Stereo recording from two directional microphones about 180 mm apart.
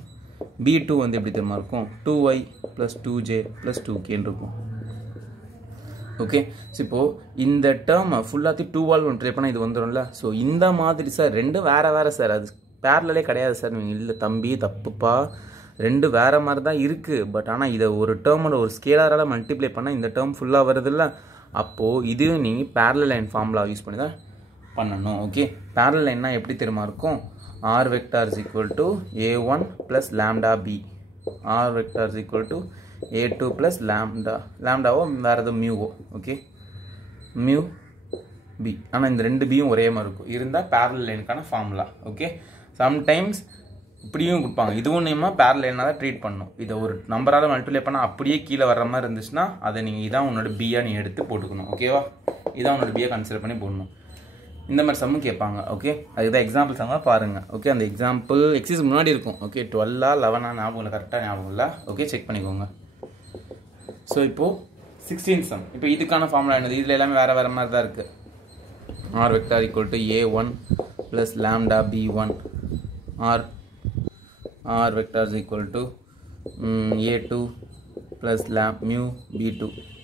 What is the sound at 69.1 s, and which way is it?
A man's voice, 30° right (ahead or behind).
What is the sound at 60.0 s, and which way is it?
A man's voice, 15° right (ahead or behind).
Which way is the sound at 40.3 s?
20° right (ahead or behind).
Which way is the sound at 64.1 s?
40° right (ahead or behind).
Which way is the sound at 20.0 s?
15° right (ahead or behind).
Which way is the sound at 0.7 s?
35° right (ahead or behind).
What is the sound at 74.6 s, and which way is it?
A man's voice, 30° right (ahead or behind).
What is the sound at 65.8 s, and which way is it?
A man's voice, 30° right (ahead or behind).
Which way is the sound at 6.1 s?
25° right (ahead or behind).